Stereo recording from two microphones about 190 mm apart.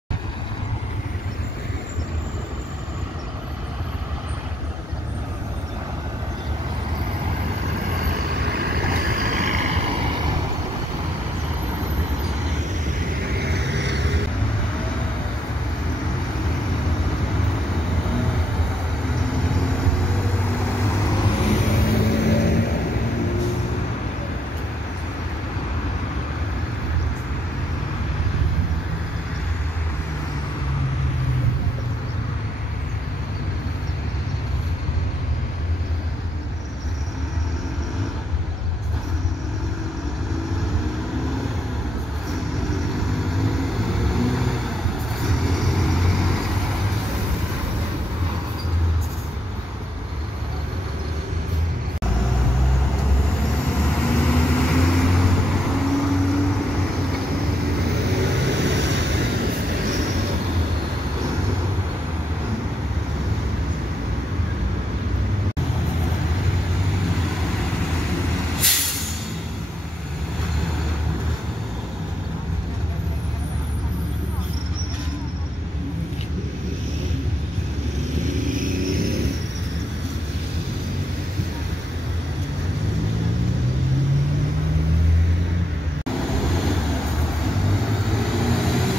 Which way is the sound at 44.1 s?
Centre (ahead or behind).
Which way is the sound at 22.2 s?
65° left (ahead or behind).